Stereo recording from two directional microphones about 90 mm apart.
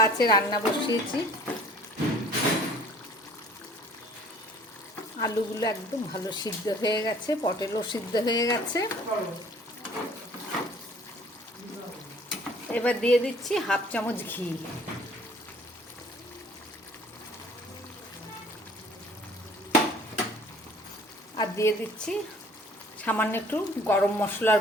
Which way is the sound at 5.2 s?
40° left (ahead or behind).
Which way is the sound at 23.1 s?
20° left (ahead or behind).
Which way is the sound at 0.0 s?
50° left (ahead or behind).